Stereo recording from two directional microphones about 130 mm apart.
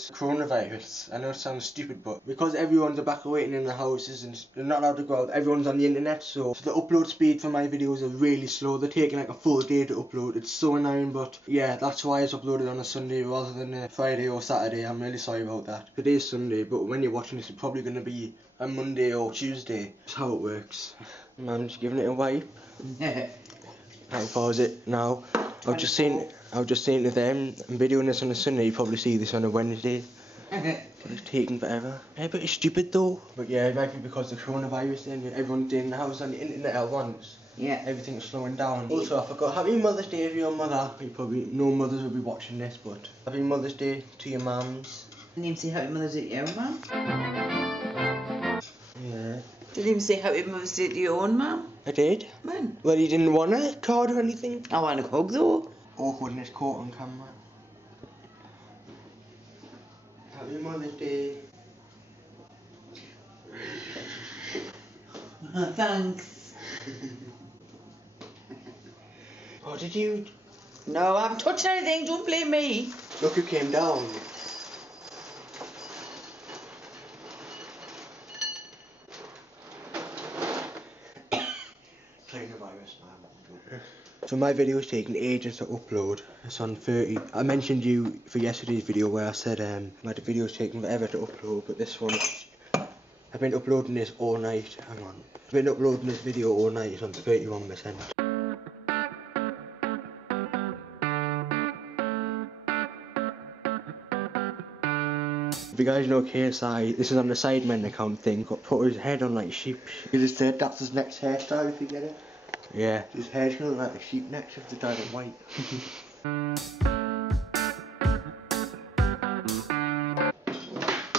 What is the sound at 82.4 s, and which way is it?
Speech, 25° right (ahead or behind).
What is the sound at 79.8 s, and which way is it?
Printer, 25° right (ahead or behind).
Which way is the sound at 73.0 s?
5° right (ahead or behind).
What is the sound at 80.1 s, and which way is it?
Printer, 5° right (ahead or behind).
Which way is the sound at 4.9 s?
20° right (ahead or behind).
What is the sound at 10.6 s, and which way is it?
Speech, 10° right (ahead or behind).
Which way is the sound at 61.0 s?
5° right (ahead or behind).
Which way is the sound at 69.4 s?
5° right (ahead or behind).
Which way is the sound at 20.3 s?
20° right (ahead or behind).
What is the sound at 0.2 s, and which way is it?
Speech, 5° right (ahead or behind).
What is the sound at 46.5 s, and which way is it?
Speech, 25° right (ahead or behind).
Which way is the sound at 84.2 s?
5° right (ahead or behind).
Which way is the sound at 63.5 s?
5° right (ahead or behind).